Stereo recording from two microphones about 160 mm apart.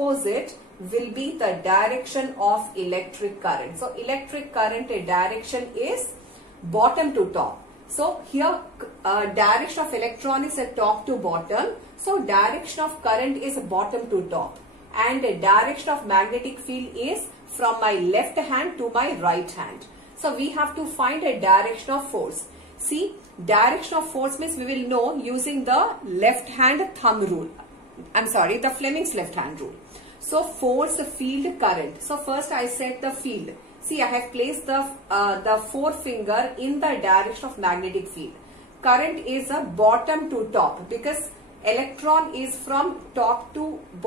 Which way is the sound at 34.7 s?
35° right (ahead or behind).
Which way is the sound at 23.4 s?
40° right (ahead or behind).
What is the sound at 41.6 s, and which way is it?
A woman's voice, 35° right (ahead or behind).